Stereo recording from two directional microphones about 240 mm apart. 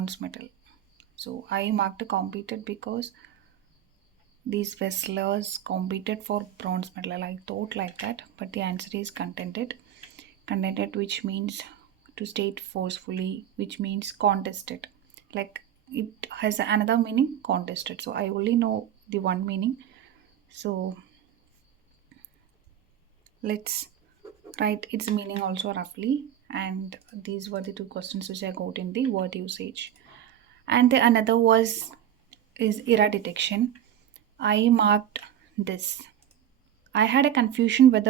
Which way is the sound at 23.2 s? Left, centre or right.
Right.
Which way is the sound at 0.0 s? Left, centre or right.
Right.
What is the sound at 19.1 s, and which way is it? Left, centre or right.
Speech, right.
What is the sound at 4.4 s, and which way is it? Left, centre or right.
Speech, right.